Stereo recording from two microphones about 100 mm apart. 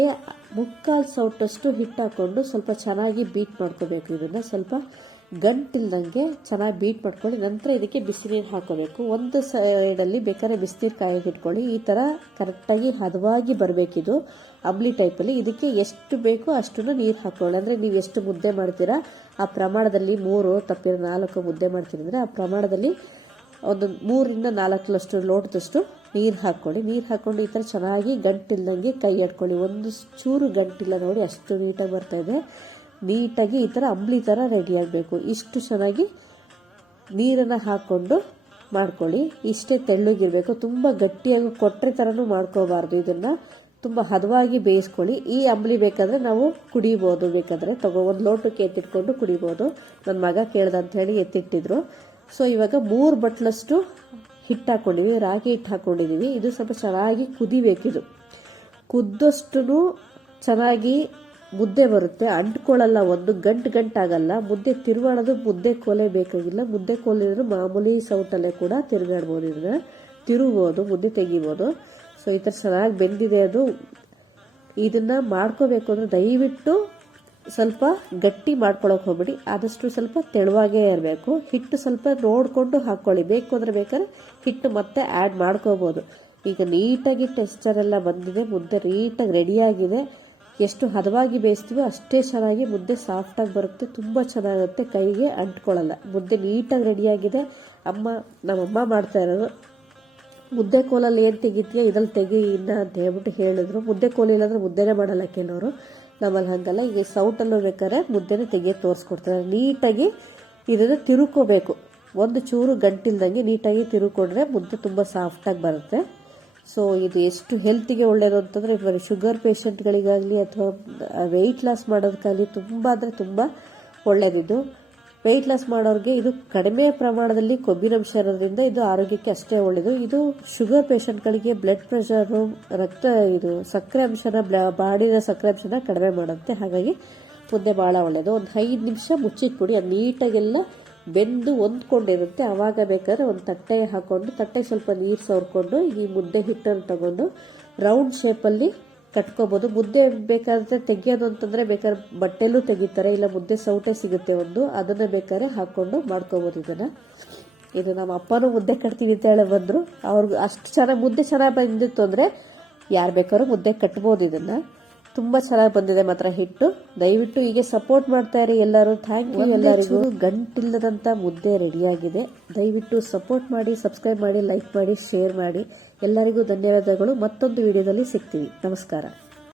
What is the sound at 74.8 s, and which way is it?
A woman's voice, 30° right (ahead or behind).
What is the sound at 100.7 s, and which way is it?
A woman's voice, 35° right (ahead or behind).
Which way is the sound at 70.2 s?
35° right (ahead or behind).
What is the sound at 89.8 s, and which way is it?
A woman's voice, 40° right (ahead or behind).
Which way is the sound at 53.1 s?
35° right (ahead or behind).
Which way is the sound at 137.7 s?
50° right (ahead or behind).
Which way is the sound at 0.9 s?
50° right (ahead or behind).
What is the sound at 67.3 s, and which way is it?
A woman's voice, 35° right (ahead or behind).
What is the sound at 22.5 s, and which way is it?
A woman's voice, 35° right (ahead or behind).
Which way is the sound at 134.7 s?
30° right (ahead or behind).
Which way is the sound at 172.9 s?
30° right (ahead or behind).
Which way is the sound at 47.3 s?
40° right (ahead or behind).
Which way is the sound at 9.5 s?
35° right (ahead or behind).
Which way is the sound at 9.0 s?
50° right (ahead or behind).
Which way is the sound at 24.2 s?
40° right (ahead or behind).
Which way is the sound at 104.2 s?
35° right (ahead or behind).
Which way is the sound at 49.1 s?
35° right (ahead or behind).